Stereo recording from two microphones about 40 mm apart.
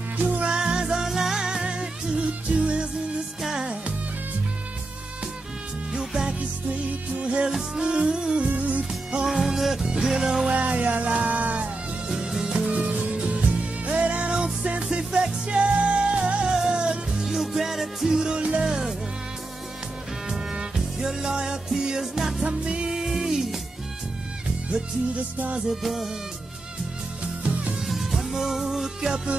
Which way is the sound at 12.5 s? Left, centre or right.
Right.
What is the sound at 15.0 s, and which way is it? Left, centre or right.
Music, centre.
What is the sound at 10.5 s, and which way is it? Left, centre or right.
Music, right.